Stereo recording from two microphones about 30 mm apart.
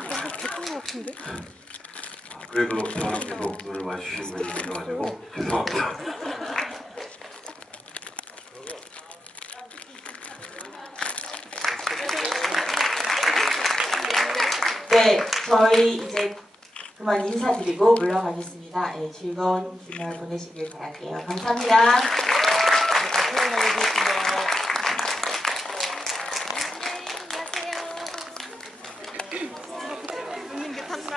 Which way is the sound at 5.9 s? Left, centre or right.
Centre.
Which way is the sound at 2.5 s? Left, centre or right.
Left.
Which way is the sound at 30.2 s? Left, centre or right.
Centre.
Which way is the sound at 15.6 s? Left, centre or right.
Centre.